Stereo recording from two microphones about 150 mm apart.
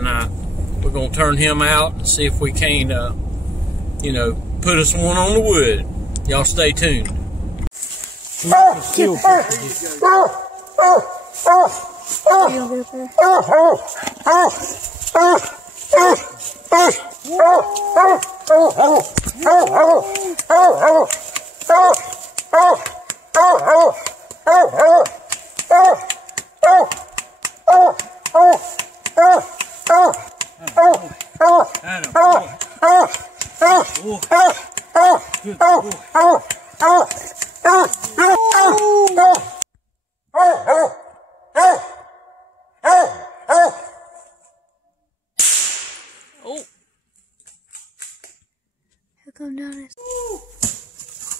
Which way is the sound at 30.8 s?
10° right (ahead or behind).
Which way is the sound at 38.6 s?
35° right (ahead or behind).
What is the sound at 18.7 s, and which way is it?
Speech, 45° right (ahead or behind).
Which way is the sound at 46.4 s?
35° left (ahead or behind).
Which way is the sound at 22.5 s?
10° right (ahead or behind).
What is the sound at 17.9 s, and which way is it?
Speech, 10° right (ahead or behind).